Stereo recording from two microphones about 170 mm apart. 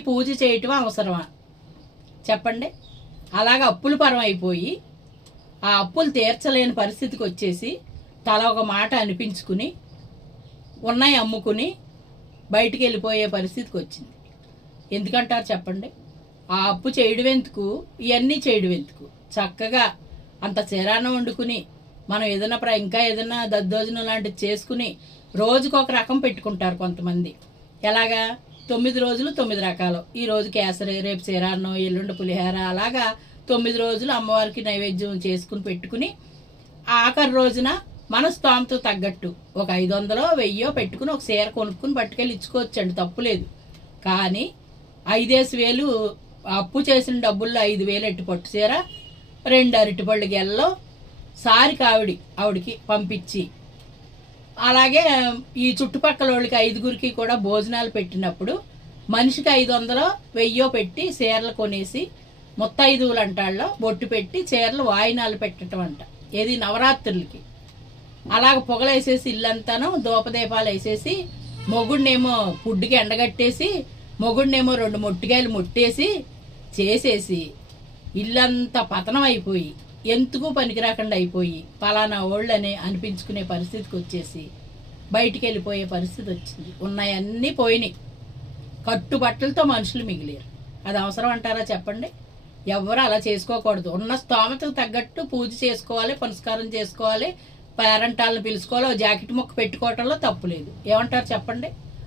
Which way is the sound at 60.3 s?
15° left (ahead or behind).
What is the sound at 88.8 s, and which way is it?
Speech, 15° left (ahead or behind).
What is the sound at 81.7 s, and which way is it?
Speech, 15° left (ahead or behind).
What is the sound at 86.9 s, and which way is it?
Speech, 15° left (ahead or behind).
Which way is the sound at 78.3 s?
15° left (ahead or behind).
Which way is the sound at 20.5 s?
15° left (ahead or behind).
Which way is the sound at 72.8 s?
15° left (ahead or behind).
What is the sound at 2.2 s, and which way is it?
Speech, 15° left (ahead or behind).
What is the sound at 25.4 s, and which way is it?
A man's voice, 15° left (ahead or behind).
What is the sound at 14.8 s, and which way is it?
Speech, 15° left (ahead or behind).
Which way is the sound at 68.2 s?
15° left (ahead or behind).